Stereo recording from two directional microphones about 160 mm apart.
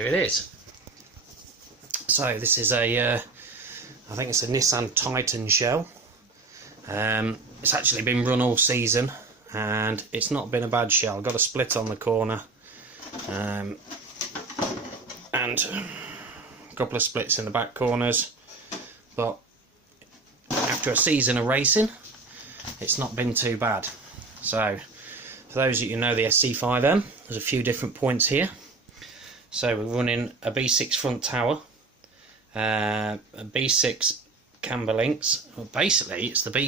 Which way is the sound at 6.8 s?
15° right (ahead or behind).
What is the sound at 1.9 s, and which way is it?
Speech, 10° right (ahead or behind).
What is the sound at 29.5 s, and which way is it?
Speech, 5° right (ahead or behind).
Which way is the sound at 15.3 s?
10° right (ahead or behind).